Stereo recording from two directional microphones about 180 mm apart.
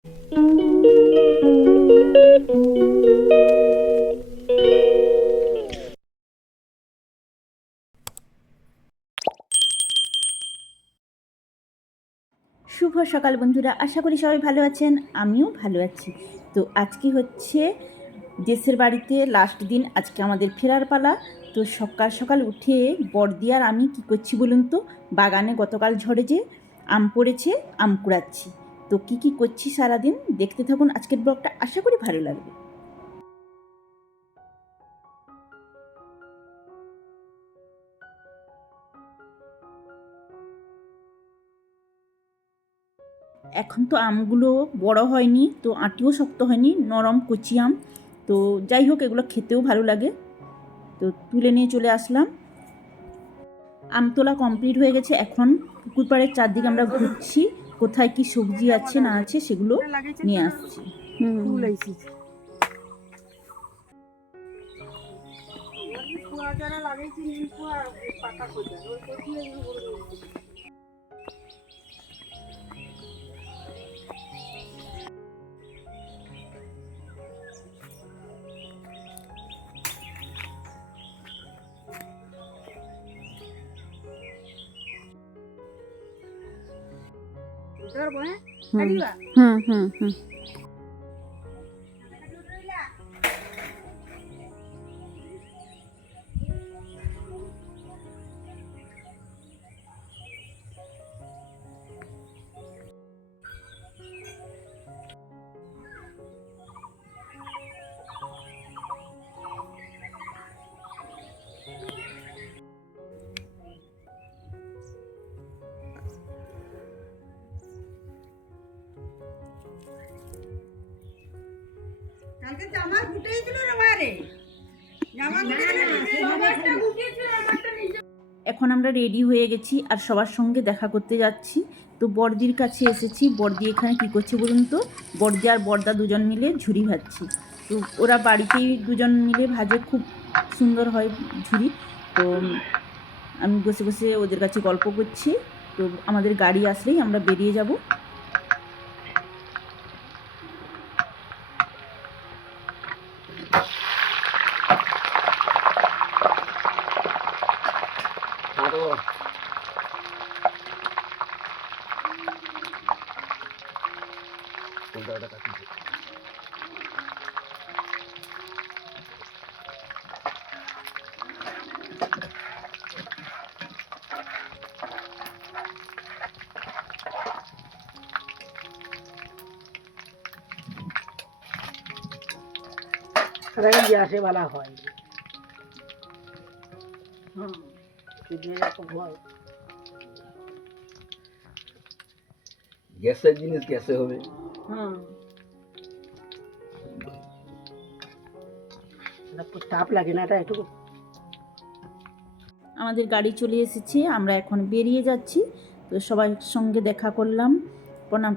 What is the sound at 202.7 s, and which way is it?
A woman's voice, 20° left (ahead or behind).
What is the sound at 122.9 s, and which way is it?
A woman's voice, 90° right.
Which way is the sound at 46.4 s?
15° left (ahead or behind).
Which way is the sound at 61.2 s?
Centre (ahead or behind).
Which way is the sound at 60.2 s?
20° left (ahead or behind).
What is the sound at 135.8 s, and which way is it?
A woman's voice, 15° left (ahead or behind).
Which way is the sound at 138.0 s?
20° left (ahead or behind).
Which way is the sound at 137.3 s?
Centre (ahead or behind).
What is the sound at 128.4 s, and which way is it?
A woman's voice, 15° left (ahead or behind).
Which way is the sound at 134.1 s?
15° left (ahead or behind).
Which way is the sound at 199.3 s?
90° right.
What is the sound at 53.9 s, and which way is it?
A woman's voice, 20° left (ahead or behind).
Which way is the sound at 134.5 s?
Centre (ahead or behind).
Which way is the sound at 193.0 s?
35° left (ahead or behind).